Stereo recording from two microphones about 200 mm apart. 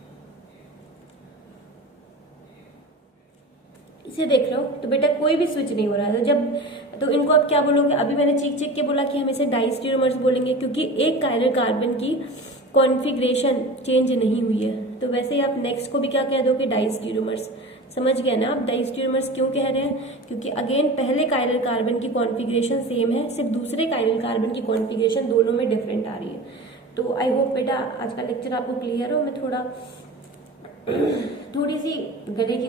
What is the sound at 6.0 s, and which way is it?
A woman's voice, 25° left (ahead or behind).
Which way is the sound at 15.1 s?
30° left (ahead or behind).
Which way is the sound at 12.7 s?
30° left (ahead or behind).